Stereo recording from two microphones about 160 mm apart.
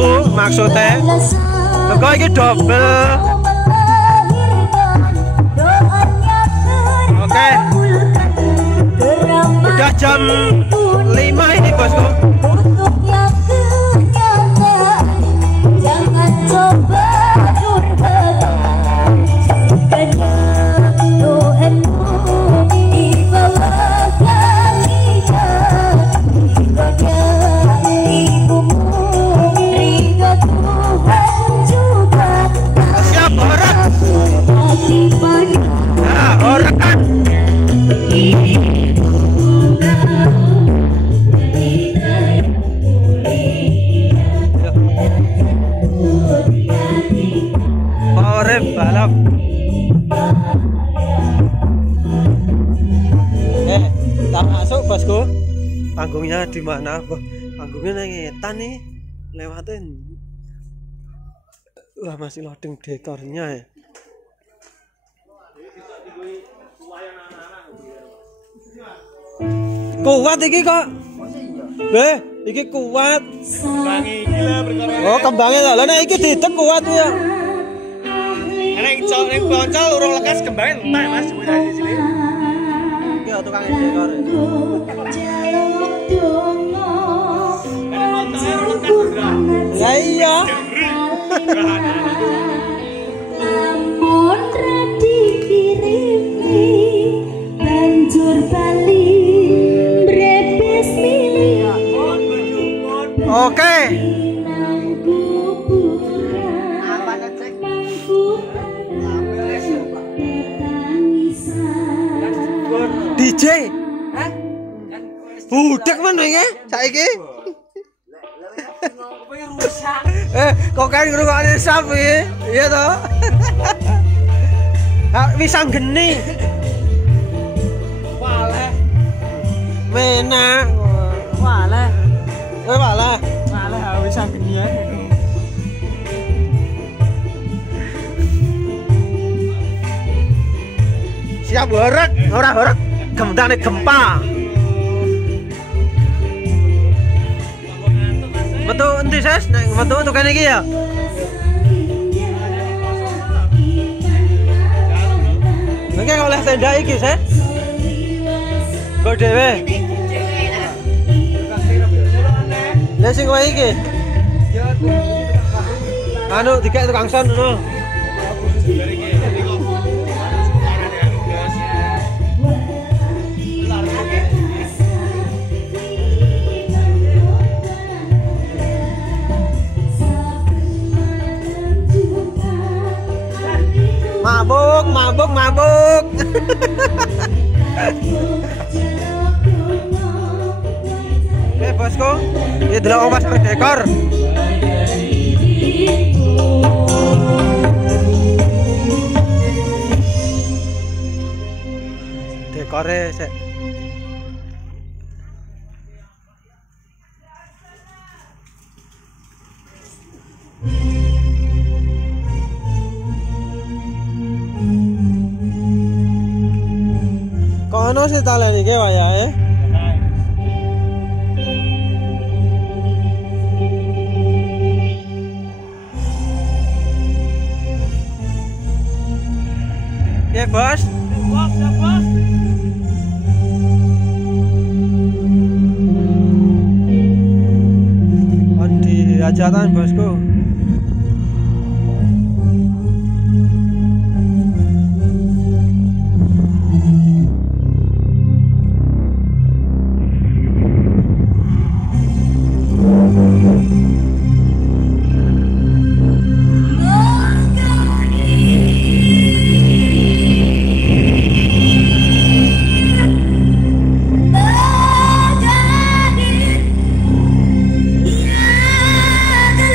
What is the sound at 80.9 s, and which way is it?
Music, 5° right (ahead or behind).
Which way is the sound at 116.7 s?
25° left (ahead or behind).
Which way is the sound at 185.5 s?
10° left (ahead or behind).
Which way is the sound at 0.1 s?
5° right (ahead or behind).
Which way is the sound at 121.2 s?
15° left (ahead or behind).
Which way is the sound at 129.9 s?
25° left (ahead or behind).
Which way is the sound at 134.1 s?
30° left (ahead or behind).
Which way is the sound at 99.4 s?
55° left (ahead or behind).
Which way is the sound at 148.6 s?
5° left (ahead or behind).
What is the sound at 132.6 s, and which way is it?
Music, 30° left (ahead or behind).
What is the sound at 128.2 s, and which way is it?
Music, 50° left (ahead or behind).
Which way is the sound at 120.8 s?
20° left (ahead or behind).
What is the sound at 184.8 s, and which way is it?
Speech, 35° left (ahead or behind).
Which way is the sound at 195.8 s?
60° left (ahead or behind).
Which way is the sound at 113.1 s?
30° left (ahead or behind).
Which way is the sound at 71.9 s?
45° left (ahead or behind).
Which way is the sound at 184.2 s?
5° left (ahead or behind).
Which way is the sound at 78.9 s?
70° left (ahead or behind).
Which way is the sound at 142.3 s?
25° left (ahead or behind).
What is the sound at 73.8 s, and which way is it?
Music, 90° left.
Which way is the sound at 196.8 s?
35° left (ahead or behind).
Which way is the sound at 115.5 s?
45° left (ahead or behind).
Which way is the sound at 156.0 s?
20° left (ahead or behind).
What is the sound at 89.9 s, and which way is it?
Music, 40° left (ahead or behind).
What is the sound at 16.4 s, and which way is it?
Music, 5° left (ahead or behind).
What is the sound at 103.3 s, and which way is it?
Music, 15° left (ahead or behind).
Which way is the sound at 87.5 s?
15° right (ahead or behind).